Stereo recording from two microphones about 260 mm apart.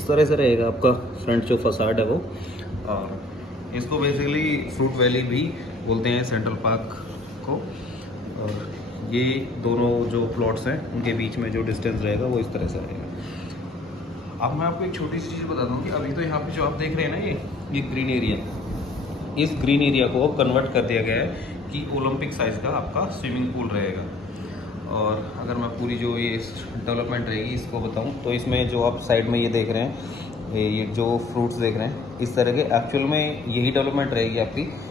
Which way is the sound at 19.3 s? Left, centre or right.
Centre.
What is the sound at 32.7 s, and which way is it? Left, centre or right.
A man's voice, centre.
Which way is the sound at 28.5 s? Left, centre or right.
Centre.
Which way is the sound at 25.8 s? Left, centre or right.
Left.